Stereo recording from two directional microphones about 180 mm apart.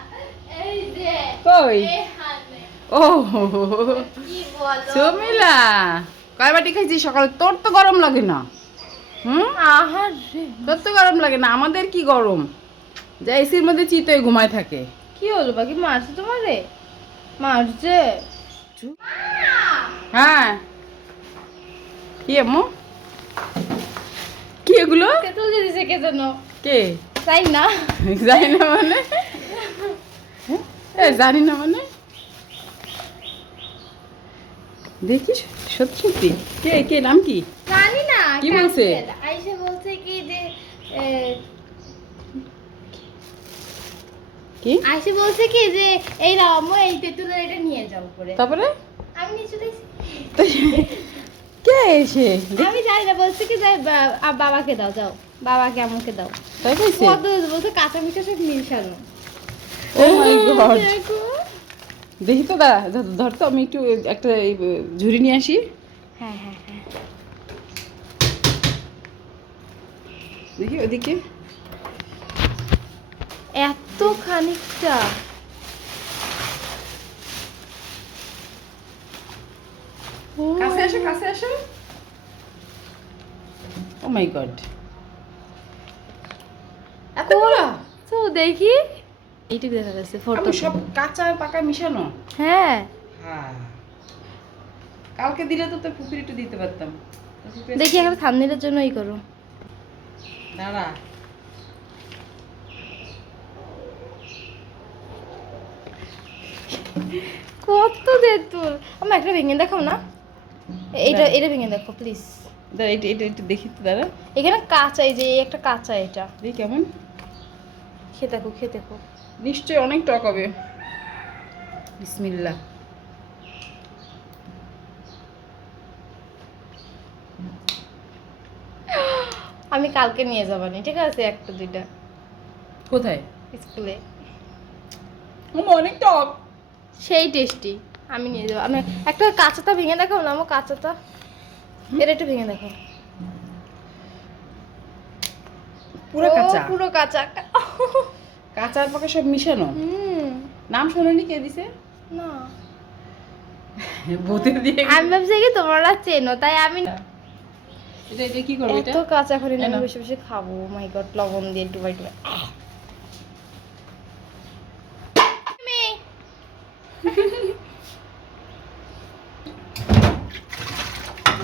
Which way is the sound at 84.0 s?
15° right (ahead or behind).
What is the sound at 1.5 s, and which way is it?
A woman's voice, 25° left (ahead or behind).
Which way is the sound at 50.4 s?
20° right (ahead or behind).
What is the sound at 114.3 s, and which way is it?
A child's voice, 10° right (ahead or behind).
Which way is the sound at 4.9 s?
10° left (ahead or behind).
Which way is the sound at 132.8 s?
15° right (ahead or behind).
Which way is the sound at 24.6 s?
10° left (ahead or behind).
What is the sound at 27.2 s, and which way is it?
A woman's voice, 25° right (ahead or behind).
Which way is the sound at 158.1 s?
25° right (ahead or behind).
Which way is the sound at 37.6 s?
55° left (ahead or behind).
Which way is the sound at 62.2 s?
25° right (ahead or behind).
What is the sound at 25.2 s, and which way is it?
A woman's voice, 25° right (ahead or behind).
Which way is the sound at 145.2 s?
10° right (ahead or behind).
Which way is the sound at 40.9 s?
50° left (ahead or behind).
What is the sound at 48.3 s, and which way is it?
Speech, 15° right (ahead or behind).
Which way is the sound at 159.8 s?
10° right (ahead or behind).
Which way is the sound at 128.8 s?
10° right (ahead or behind).